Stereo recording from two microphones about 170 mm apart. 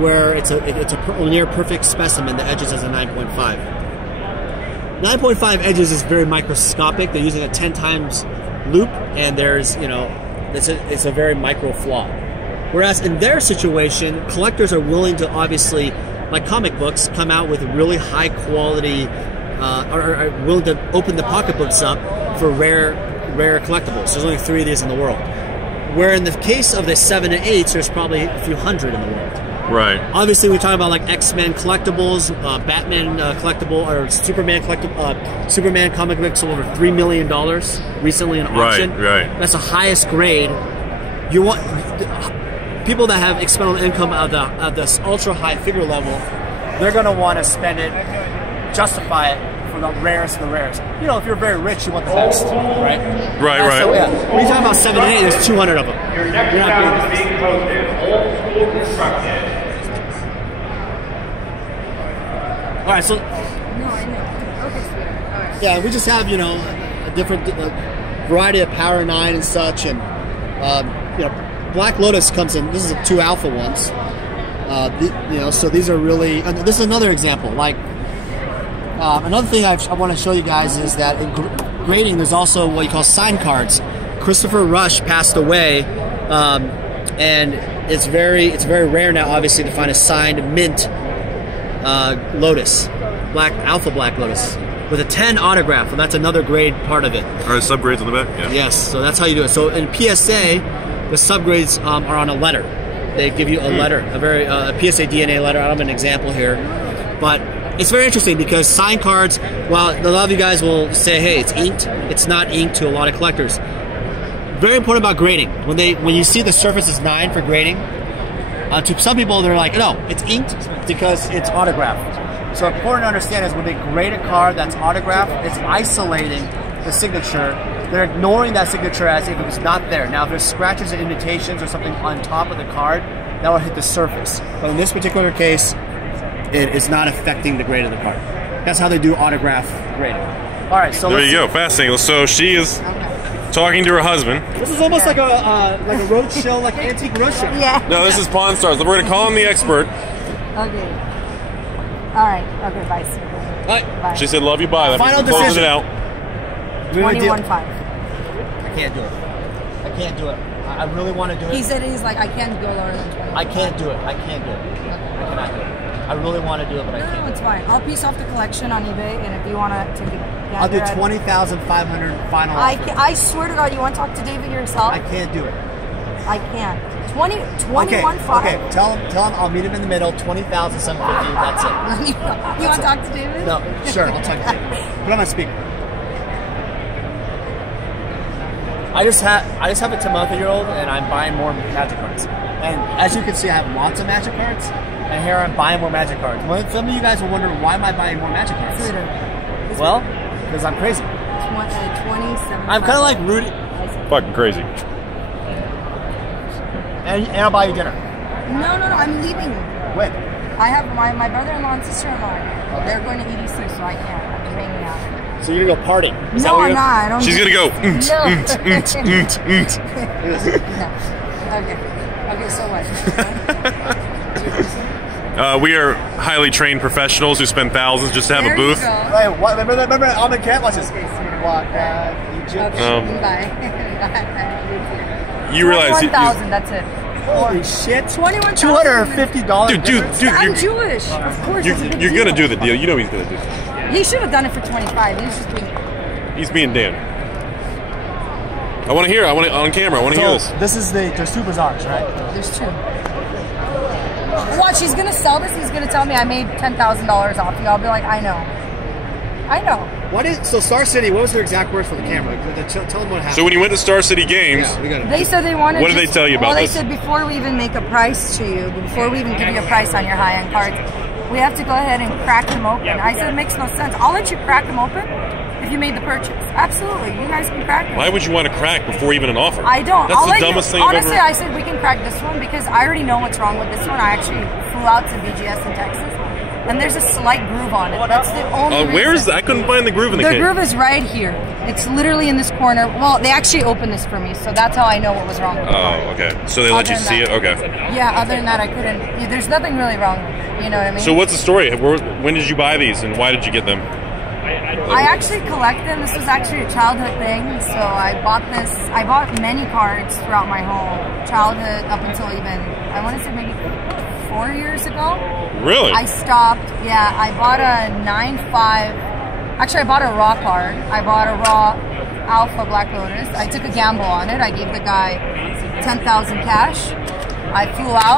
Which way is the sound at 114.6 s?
35° right (ahead or behind).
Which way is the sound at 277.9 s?
Centre (ahead or behind).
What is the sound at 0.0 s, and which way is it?
Speech, 50° right (ahead or behind).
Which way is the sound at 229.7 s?
40° left (ahead or behind).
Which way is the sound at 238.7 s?
5° right (ahead or behind).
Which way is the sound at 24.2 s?
40° right (ahead or behind).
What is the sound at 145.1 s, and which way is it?
Speech, 55° right (ahead or behind).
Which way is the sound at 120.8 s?
50° right (ahead or behind).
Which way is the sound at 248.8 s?
10° right (ahead or behind).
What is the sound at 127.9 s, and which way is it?
Speech, 15° right (ahead or behind).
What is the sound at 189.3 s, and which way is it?
A man's voice, 10° right (ahead or behind).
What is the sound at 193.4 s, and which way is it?
Speech, 65° right (ahead or behind).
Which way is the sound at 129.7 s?
5° right (ahead or behind).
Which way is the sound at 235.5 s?
10° left (ahead or behind).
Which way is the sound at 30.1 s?
45° right (ahead or behind).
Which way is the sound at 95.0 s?
35° right (ahead or behind).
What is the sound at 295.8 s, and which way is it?
Speech, 10° right (ahead or behind).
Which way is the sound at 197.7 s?
70° right (ahead or behind).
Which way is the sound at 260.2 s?
70° right (ahead or behind).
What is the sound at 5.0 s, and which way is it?
Speech, 45° right (ahead or behind).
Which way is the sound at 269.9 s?
10° right (ahead or behind).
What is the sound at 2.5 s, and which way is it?
Speech, 50° right (ahead or behind).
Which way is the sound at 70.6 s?
35° right (ahead or behind).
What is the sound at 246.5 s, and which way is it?
Speech, centre (ahead or behind).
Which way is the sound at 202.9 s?
25° left (ahead or behind).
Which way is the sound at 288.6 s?
10° right (ahead or behind).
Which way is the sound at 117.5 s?
50° right (ahead or behind).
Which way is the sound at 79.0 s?
30° right (ahead or behind).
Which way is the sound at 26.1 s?
35° right (ahead or behind).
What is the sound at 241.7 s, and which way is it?
Speech, centre (ahead or behind).